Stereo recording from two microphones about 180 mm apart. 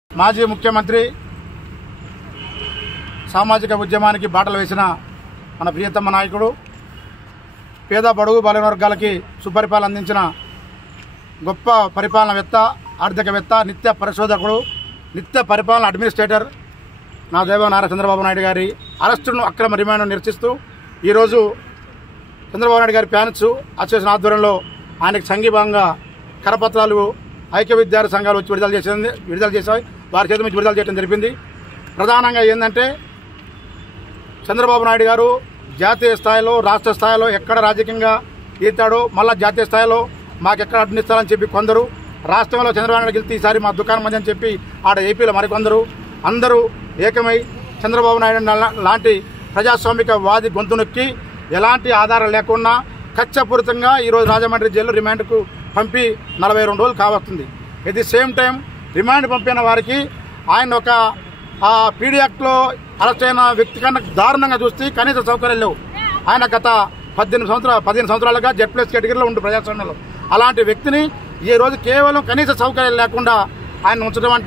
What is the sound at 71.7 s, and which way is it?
Speech, 25° left (ahead or behind).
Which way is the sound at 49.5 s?
Centre (ahead or behind).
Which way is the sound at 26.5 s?
25° left (ahead or behind).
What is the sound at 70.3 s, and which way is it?
Speech, 30° left (ahead or behind).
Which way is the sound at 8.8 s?
25° left (ahead or behind).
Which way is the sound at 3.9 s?
30° left (ahead or behind).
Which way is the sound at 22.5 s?
5° left (ahead or behind).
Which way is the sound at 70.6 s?
5° left (ahead or behind).